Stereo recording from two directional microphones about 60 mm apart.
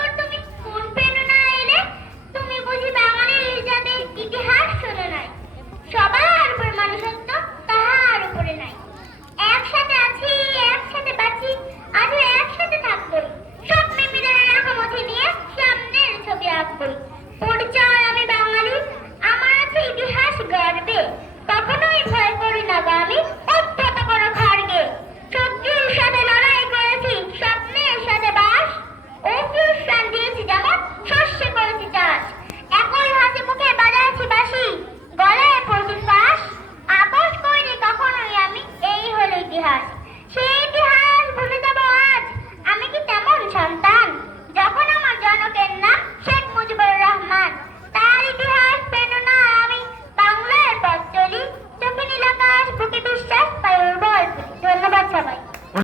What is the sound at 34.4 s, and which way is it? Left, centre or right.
Chatter, right.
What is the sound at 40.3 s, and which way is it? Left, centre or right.
Child singing, right.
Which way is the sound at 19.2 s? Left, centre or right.
Right.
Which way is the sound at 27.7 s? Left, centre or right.
Right.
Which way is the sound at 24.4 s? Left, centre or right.
Right.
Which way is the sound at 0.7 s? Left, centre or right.
Centre.